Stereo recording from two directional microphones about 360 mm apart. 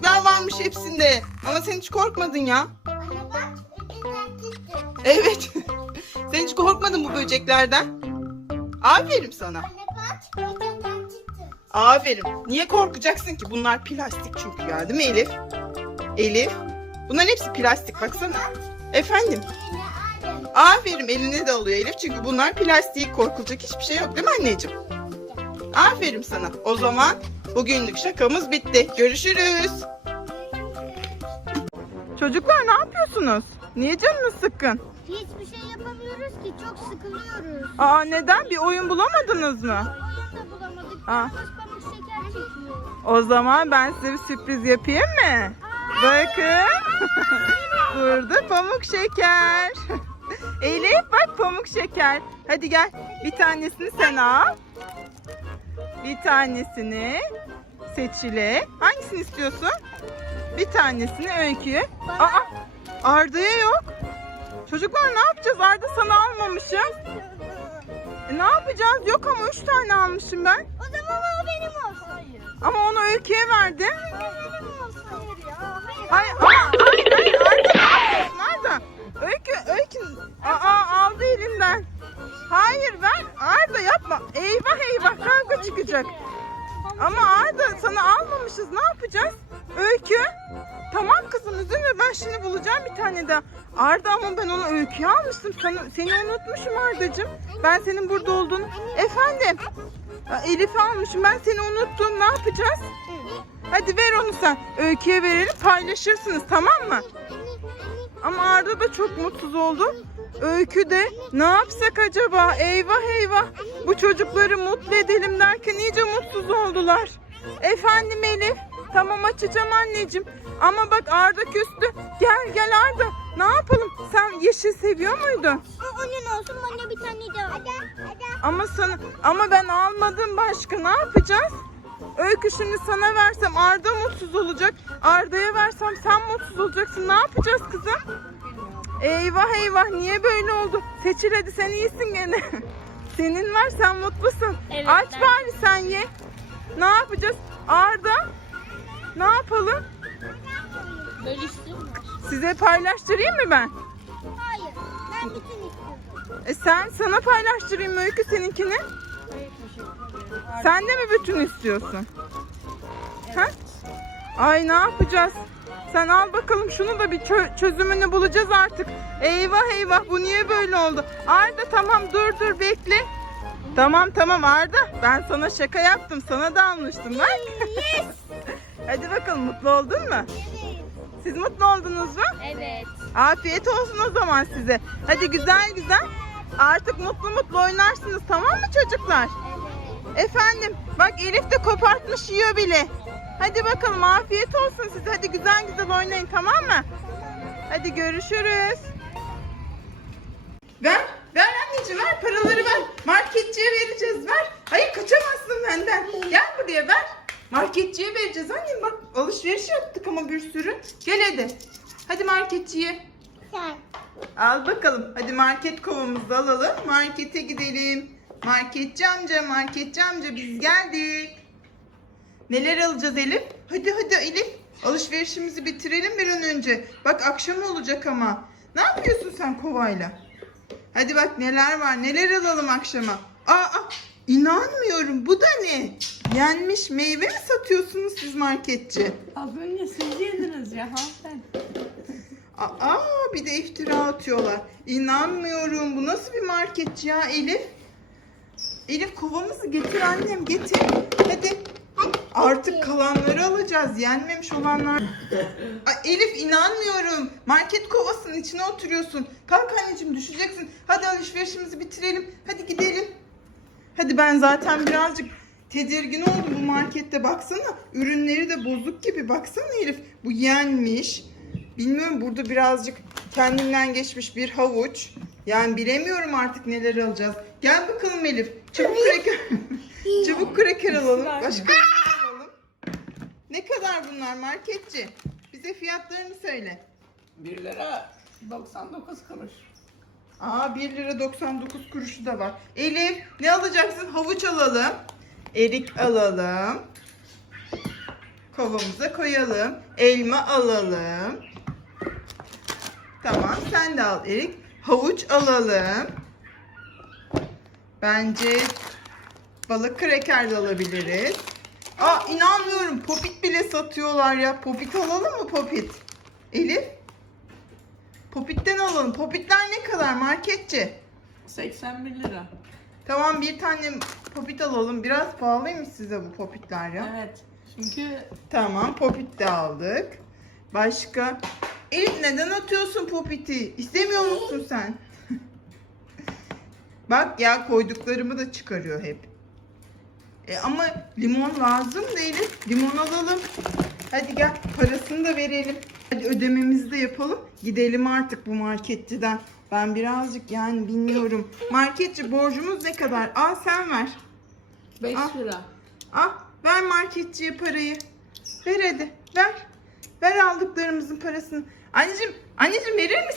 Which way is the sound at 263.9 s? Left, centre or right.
Centre.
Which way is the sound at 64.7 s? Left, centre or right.
Centre.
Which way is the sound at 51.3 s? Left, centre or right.
Centre.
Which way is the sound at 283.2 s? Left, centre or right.
Centre.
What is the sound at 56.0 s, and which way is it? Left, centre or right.
Speech, centre.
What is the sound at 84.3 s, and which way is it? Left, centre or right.
Speech, centre.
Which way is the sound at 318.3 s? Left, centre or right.
Centre.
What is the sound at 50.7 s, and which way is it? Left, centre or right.
Speech, centre.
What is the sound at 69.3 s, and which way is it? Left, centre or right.
Speech, centre.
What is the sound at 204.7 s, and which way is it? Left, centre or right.
Music, centre.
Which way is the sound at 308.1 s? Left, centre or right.
Centre.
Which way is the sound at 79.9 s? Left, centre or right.
Centre.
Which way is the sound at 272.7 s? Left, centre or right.
Centre.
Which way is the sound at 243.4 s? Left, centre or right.
Centre.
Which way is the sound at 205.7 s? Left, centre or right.
Centre.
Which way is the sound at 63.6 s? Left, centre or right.
Centre.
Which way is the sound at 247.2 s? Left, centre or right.
Centre.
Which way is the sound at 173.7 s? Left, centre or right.
Centre.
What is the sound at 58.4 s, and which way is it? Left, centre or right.
Speech, centre.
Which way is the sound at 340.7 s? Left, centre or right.
Centre.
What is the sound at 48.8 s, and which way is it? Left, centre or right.
Speech, centre.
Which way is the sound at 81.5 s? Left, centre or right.
Centre.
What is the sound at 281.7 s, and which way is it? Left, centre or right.
Giggle, right.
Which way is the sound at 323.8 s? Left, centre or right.
Centre.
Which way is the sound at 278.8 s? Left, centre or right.
Centre.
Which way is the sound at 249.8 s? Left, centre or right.
Centre.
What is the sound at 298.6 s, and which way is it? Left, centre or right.
Speech, centre.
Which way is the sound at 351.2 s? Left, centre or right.
Centre.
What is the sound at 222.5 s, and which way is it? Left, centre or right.
A child's voice, centre.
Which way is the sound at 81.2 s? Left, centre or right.
Centre.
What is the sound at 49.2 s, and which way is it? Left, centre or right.
Speech, centre.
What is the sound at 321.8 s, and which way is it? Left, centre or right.
Speech, centre.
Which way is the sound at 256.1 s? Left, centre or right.
Centre.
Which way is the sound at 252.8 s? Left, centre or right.
Centre.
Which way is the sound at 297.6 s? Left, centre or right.
Centre.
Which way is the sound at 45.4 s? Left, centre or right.
Centre.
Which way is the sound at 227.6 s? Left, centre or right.
Centre.